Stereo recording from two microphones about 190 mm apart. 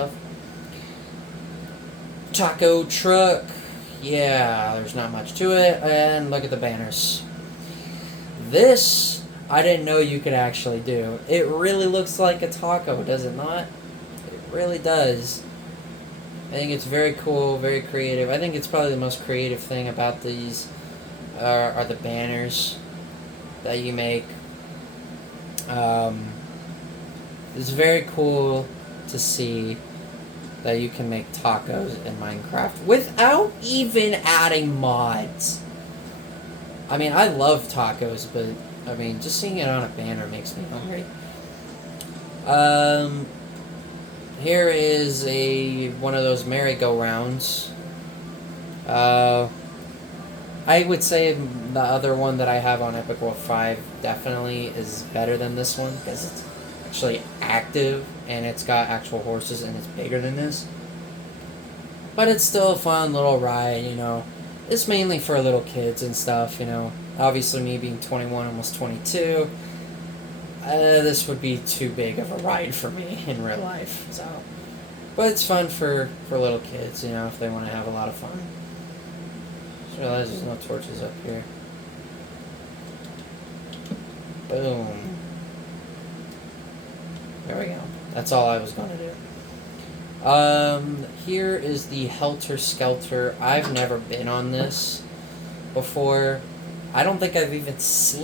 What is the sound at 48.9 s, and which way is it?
Speech, 35° left (ahead or behind).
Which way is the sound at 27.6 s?
35° left (ahead or behind).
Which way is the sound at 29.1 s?
30° left (ahead or behind).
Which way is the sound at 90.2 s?
35° left (ahead or behind).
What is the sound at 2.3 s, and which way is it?
A man's voice, 30° left (ahead or behind).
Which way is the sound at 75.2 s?
35° left (ahead or behind).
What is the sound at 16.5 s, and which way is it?
A man's voice, 30° left (ahead or behind).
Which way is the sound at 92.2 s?
35° left (ahead or behind).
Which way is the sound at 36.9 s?
30° left (ahead or behind).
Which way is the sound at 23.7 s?
30° left (ahead or behind).